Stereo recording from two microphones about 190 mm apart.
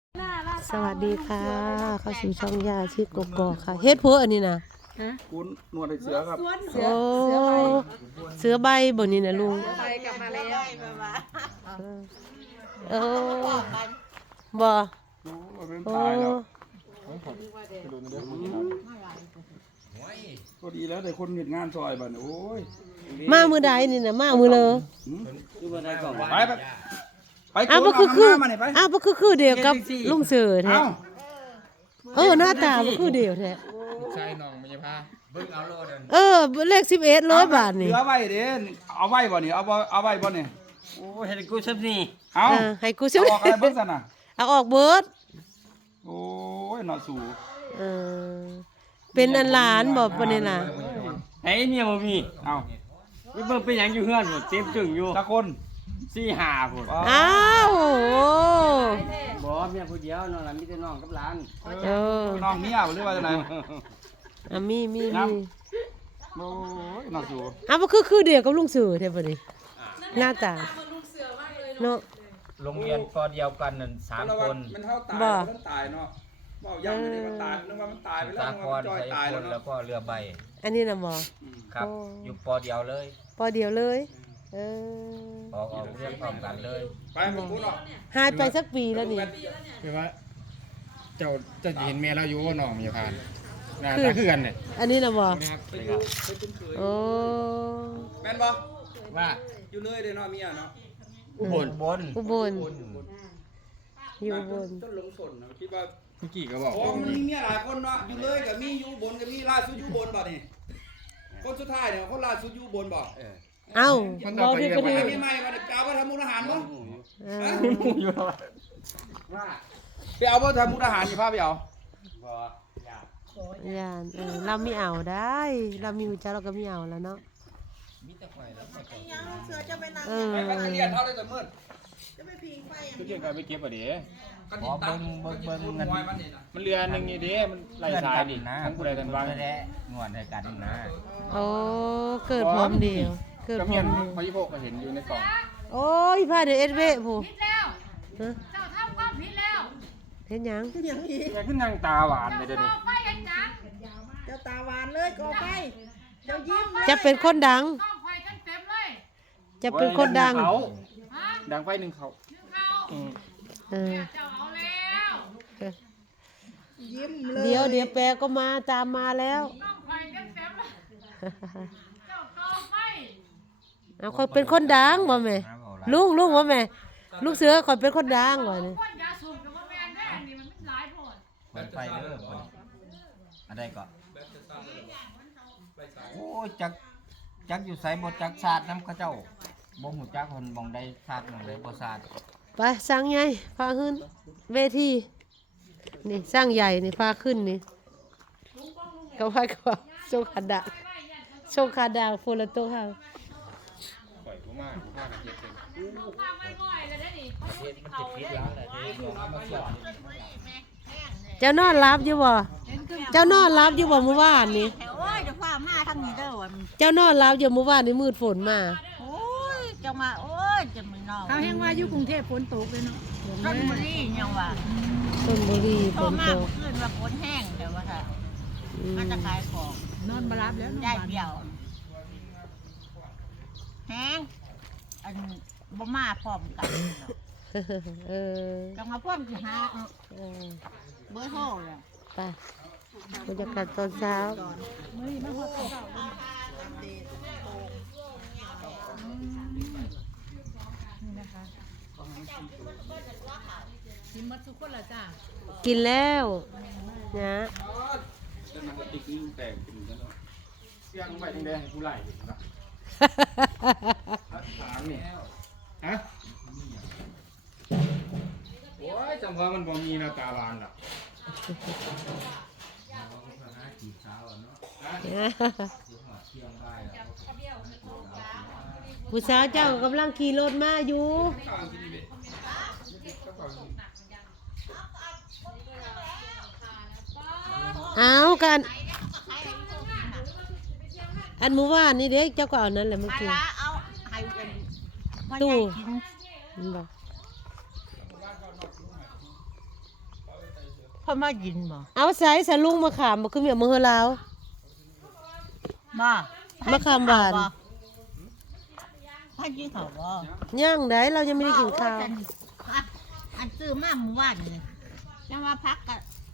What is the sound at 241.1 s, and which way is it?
Speech, 25° right (ahead or behind).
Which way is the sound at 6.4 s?
65° left (ahead or behind).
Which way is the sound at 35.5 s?
65° right (ahead or behind).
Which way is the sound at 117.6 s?
40° right (ahead or behind).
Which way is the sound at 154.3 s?
50° left (ahead or behind).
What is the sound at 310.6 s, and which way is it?
Speech, 20° left (ahead or behind).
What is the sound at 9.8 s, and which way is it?
Speech, 50° left (ahead or behind).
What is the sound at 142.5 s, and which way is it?
Speech, 20° right (ahead or behind).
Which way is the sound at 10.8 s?
10° right (ahead or behind).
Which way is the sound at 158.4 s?
60° left (ahead or behind).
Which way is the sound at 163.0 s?
40° right (ahead or behind).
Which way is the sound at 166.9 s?
55° left (ahead or behind).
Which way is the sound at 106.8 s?
45° left (ahead or behind).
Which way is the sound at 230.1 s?
65° right (ahead or behind).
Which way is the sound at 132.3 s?
60° left (ahead or behind).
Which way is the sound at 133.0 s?
30° right (ahead or behind).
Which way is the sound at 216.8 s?
40° left (ahead or behind).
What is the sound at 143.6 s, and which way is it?
Speech, 20° right (ahead or behind).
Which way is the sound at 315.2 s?
45° left (ahead or behind).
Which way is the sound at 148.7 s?
55° left (ahead or behind).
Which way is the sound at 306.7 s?
25° left (ahead or behind).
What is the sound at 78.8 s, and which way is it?
A man's voice, 55° left (ahead or behind).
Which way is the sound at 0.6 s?
5° right (ahead or behind).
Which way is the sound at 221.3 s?
65° right (ahead or behind).